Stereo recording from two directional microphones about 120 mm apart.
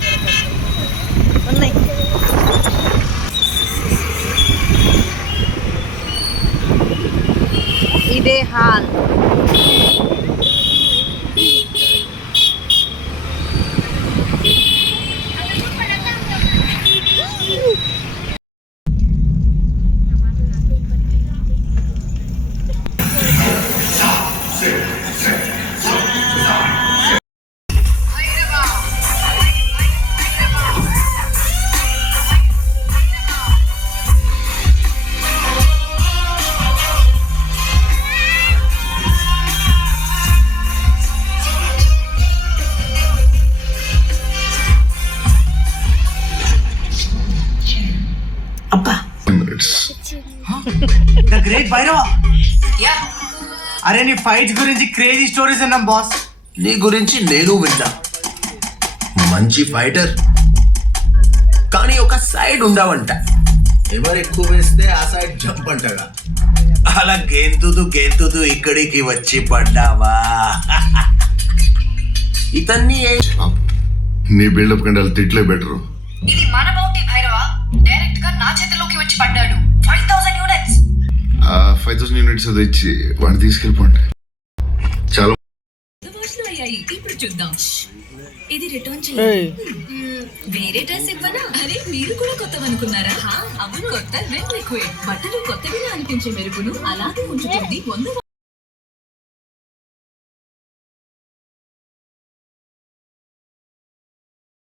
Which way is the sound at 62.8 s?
15° right (ahead or behind).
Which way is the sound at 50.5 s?
10° right (ahead or behind).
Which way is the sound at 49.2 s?
10° right (ahead or behind).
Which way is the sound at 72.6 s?
20° right (ahead or behind).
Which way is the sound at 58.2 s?
25° left (ahead or behind).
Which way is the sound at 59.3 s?
15° right (ahead or behind).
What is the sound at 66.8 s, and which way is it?
Music, 15° right (ahead or behind).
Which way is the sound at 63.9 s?
60° right (ahead or behind).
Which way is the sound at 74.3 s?
15° right (ahead or behind).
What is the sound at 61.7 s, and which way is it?
Music, 15° right (ahead or behind).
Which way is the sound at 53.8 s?
15° right (ahead or behind).